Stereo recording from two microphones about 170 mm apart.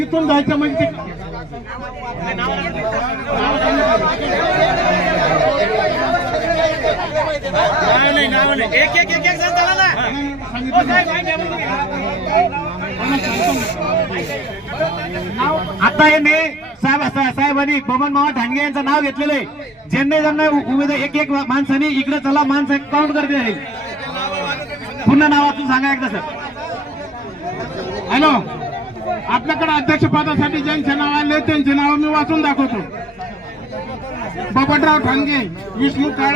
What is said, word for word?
इथून जायचं म्हणजे नाही नाव नाही एक एक एक एक जण चला ना आता यांनी साहेब साहेबांनी बबन मामा ठाणगे यांचं नाव घेतलेलं आहे. ज्यांनी ज्यांना उमेदवार एक एक माणसाने इकडे चला माणसं काउंट करते राहील. पुन्हा नावातून सांगा एकदा सर. हॅलो, आपल्याकडे अध्यक्षपदासाठी ज्यांचे नाव आले त्यांचे नाव मी वाचून दाखवतो. बबनराव ठाणगे, विष्णू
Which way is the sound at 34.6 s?
20° left (ahead or behind).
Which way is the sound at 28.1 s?
5° left (ahead or behind).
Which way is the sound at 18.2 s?
Centre (ahead or behind).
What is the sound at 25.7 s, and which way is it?
A man's voice, centre (ahead or behind).